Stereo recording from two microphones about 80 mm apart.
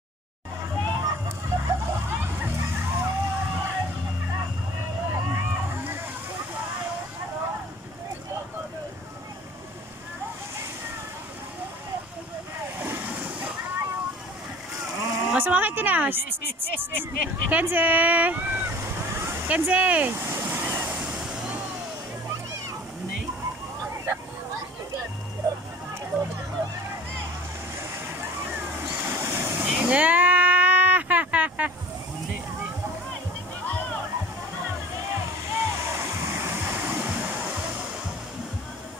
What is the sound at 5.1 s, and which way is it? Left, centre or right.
Vehicle, right.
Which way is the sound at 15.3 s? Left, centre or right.
Right.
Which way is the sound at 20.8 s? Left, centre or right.
Centre.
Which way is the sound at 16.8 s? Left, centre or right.
Right.